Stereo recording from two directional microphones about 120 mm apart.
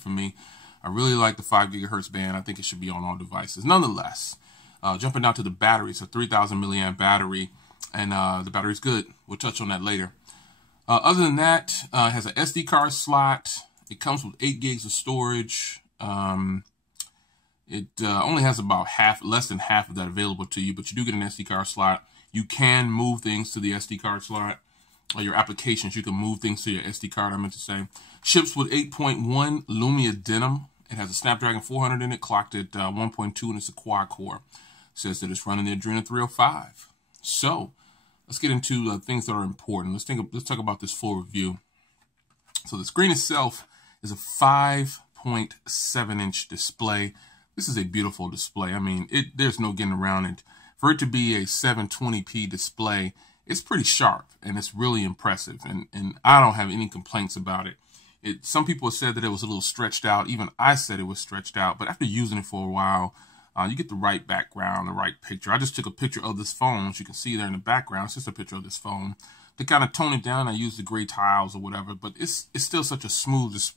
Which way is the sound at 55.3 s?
30° left (ahead or behind).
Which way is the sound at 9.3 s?
50° left (ahead or behind).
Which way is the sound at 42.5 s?
35° left (ahead or behind).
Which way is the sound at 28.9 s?
55° left (ahead or behind).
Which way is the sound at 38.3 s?
50° left (ahead or behind).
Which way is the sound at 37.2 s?
55° left (ahead or behind).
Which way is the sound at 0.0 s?
50° left (ahead or behind).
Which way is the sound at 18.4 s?
40° left (ahead or behind).